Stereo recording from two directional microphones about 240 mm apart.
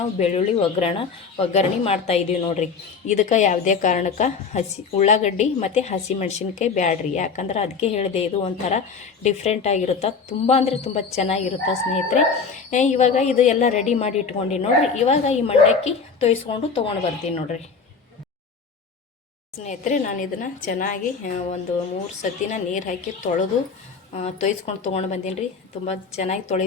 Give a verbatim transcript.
ನಾವು ಬೆಳ್ಳುಳ್ಳಿ ಒಗ್ಗರಣ ಒಗ್ಗರಣೆ ಮಾಡ್ತಾಯಿದ್ದೀವಿ ನೋಡಿರಿ. ಇದಕ್ಕೆ ಯಾವುದೇ ಕಾರಣಕ್ಕೆ ಹಸಿ ಉಳ್ಳಾಗಡ್ಡಿ ಮತ್ತು ಹಸಿ ಮೆಣಸಿನ್ಕಾಯಿ ಬ್ಯಾಡ್ರಿ, ಯಾಕಂದ್ರೆ ಅದಕ್ಕೆ ಹೇಳಿದೆ ಇದು ಒಂಥರ ಡಿಫ್ರೆಂಟ್ ಆಗಿರುತ್ತೆ, ತುಂಬ ಅಂದರೆ ತುಂಬ ಚೆನ್ನಾಗಿರುತ್ತೆ ಸ್ನೇಹಿತರೆ. ಇವಾಗ ಇದು ಎಲ್ಲ ರೆಡಿ ಮಾಡಿ ಇಟ್ಕೊಂಡು ನೋಡಿರಿ. ಇವಾಗ ಈ ಮಂಡಕ್ಕಿ ತೊಯ್ಸ್ಕೊಂಡು ತೊಗೊಂಡು ಬರ್ತೀನಿ ನೋಡಿರಿ ಸ್ನೇಹಿತರೆ. ನಾನು ಇದನ್ನು ಚೆನ್ನಾಗಿ ಒಂದು ಮೂರು ಸತಿನ ನೀರು ಹಾಕಿ ತೊಳೆದು ತೊಯ್ಸ್ಕೊಂಡು ತೊಗೊಂಡು ಬಂದೀನಿ ರೀ. ತುಂಬ ಚೆನ್ನಾಗಿ ತೊಳಿ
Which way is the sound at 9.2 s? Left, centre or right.
Left.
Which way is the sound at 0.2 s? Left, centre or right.
Left.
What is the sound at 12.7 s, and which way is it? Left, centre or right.
A woman's voice, left.